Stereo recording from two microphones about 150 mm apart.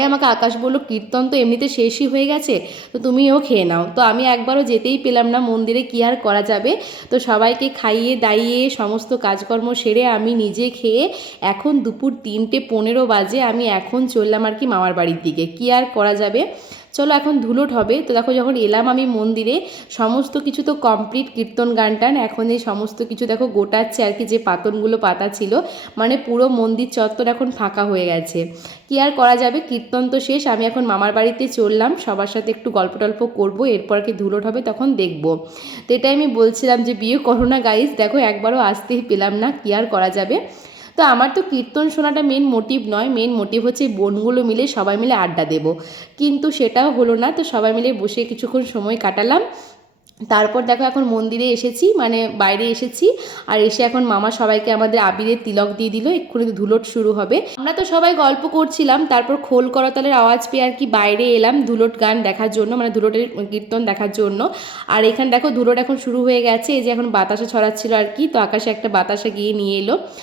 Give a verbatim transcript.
আমাকে আকাশ বলল, কীর্তন তো এমনিতে শেষই হয়ে গেছে, তো তুমিও খেয়ে নাও। তো আমি একবারও যেতেই পেলাম না মন্দিরে, কি আর করা যাবে। তো সবাইকে খাইয়ে দাইয়ে সমস্ত কাজকর্ম সেরে আমি নিজে খেয়ে এখন দুপুর তিনটে পনেরো বাজে আমি এখন চললাম আর কি মামার বাড়ির দিকে। কি আর করা যাবে, চলো এখন ধুলোট হবে। তো দেখো যখন এলাম আমি মন্দিরে, সমস্ত কিছু তো কমপ্লিট, কীর্তন গান টান, এখন এই সমস্ত কিছু দেখো গোটাচ্ছে আর কি, যে পাতনগুলো পাতা ছিল, মানে পুরো মন্দির চত্বর এখন ফাঁকা হয়ে গেছে। কি আর করা যাবে, কীর্তন তো শেষ, আমি এখন মামার বাড়িতে চললাম, সবার সাথে একটু গল্প টল্প করবো, এরপর কি ধুলোট হবে তখন দেখবো। তো এটাই আমি বলছিলাম যে বিয়ে করো না গাইস, দেখো একবারও আসতেই পেলাম না, কি আর করা যাবে। তো আমার তো কীর্তন শোনাটা মেন মোটিভ নয়, মেন মোটিভ হচ্ছে বোনগুলো মিলে সবাই মিলে আড্ডা দেব, কিন্তু সেটাও হলো না। তো সবাই মিলে বসে কিছুক্ষণ সময় কাটালাম, তারপর দেখো এখন মন্দিরে এসেছি, মানে বাইরে এসেছি, আর এসে এখন মামা সবাইকে আমাদের আবিরের তিলক দিয়ে দিল, এক্ষুনি ধুলোট শুরু হবে। আমরা তো সবাই গল্প করছিলাম, তারপর খোল করতালের আওয়াজ পেয়ে আর কি বাইরে এলাম ধুলোট গান দেখার জন্য, মানে ধুলোটের কীর্তন দেখার জন্য। আর এখানে দেখো ধুলোট এখন শুরু হয়ে গেছে, এই যে এখন বাতাসা ছড়াচ্ছিল আর কি, তো আকাশে একটা বাতাসা গিয়ে নিয়ে এলো।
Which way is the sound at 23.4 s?
30° right (ahead or behind).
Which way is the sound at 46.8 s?
30° right (ahead or behind).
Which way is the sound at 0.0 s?
30° right (ahead or behind).